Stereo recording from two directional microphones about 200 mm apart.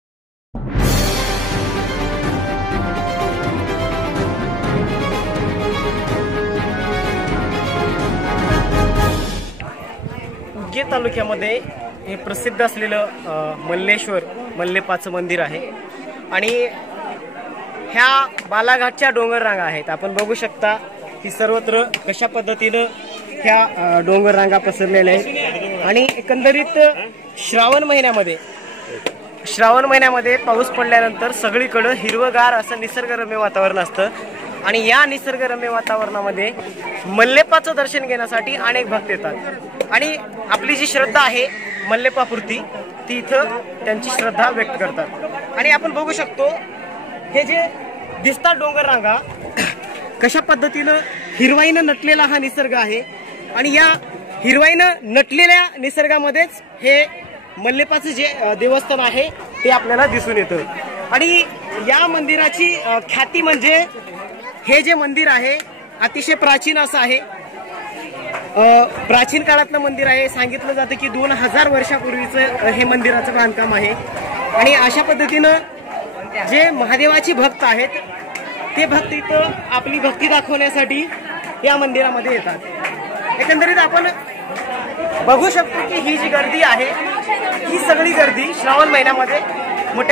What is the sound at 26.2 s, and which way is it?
A man's voice, 45° right (ahead or behind).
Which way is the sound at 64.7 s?
65° left (ahead or behind).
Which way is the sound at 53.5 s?
60° left (ahead or behind).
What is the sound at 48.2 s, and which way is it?
Speech, 30° left (ahead or behind).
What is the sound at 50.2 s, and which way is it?
A man's voice, 60° left (ahead or behind).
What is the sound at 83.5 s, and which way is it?
Speech, 70° left (ahead or behind).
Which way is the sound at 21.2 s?
20° right (ahead or behind).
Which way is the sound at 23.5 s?
45° right (ahead or behind).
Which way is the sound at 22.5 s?
35° right (ahead or behind).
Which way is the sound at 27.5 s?
30° right (ahead or behind).